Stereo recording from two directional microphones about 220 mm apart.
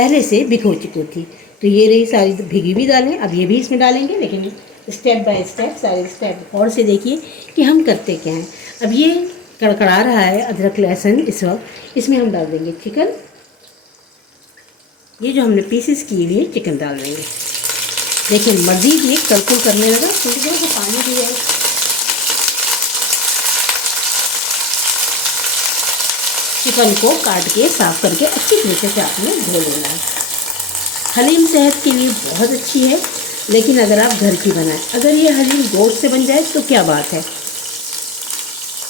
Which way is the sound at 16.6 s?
50° left (ahead or behind).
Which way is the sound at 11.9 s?
55° left (ahead or behind).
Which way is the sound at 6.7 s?
50° left (ahead or behind).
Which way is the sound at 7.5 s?
40° left (ahead or behind).